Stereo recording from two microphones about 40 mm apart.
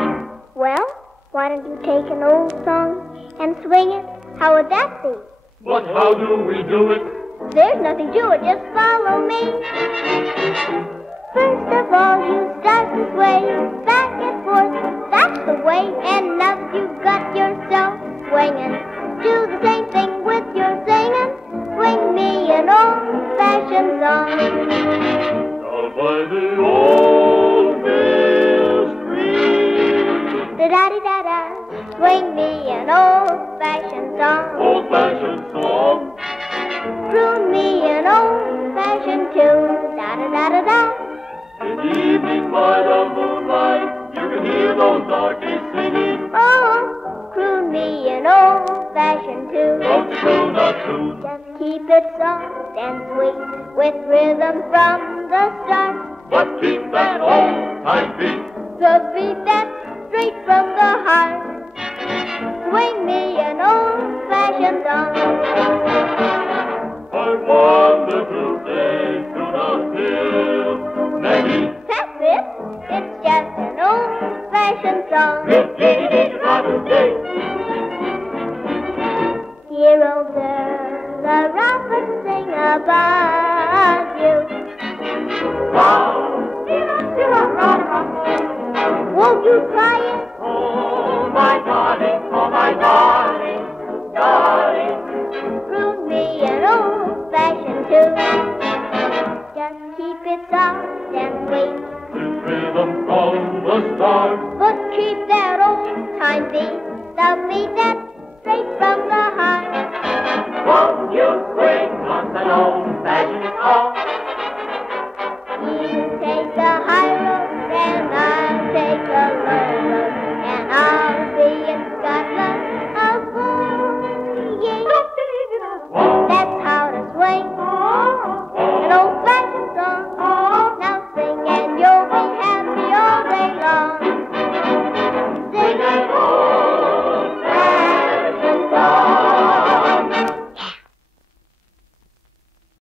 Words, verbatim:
Well, why don't you take an old song and swing it? How would that be? But how do we do it? There's nothing to it, just follow me. First of all, you start to sway back and forth, that's the way. And now that you've got yourself swinging, do the same thing with your singing. Swing me an old-fashioned song. Down by the old mill stream, da-da-da-da-da, swing me an old-fashioned song. Old-fashioned song. Croon me an old-fashioned tune, da-da-da-da-da. In the evening by the moonlight, you can hear those darkies singing. Oh, croon me an old-fashioned tune. Don't croon a tune. Just keep it soft and sweet, with rhythm from the start. But keep that old-time beat, the beat that's straight from the heart. Swing me an old-fashioned song. I wander today to the hill, Maggie. That's it. It's just an old-fashioned song. Dear old girl, the robins sing about you. Won't you try it? Oh, my darling, oh, my darling, darling. Croon me an old-fashioned tune. Just keep it soft and sweet, with rhythm from the start. But keep that old-time beat, the beat that's straight from the heart. Won't you swing on an old-fashioned song? You take the high road and I'll take the low road, and I'll be in Scotland for years. That's how to swing an old-fashioned song. Now sing and you'll be happy all day long. Sing an old-fashioned song.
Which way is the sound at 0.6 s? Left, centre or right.
Centre.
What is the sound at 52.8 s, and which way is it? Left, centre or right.
Music, centre.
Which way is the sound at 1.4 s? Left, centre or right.
Centre.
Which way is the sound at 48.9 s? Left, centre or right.
Right.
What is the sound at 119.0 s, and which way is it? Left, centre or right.
Music, centre.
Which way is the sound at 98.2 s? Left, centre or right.
Centre.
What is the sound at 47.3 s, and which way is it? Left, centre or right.
Music, centre.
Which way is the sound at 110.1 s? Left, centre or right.
Centre.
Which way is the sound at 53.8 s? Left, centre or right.
Centre.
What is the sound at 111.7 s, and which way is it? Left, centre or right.
Music, centre.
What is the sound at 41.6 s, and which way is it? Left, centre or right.
Music, centre.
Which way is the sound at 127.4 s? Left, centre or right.
Centre.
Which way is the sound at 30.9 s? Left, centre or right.
Centre.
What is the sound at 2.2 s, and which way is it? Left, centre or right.
A woman's voice, centre.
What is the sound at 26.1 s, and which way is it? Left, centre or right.
Chant, centre.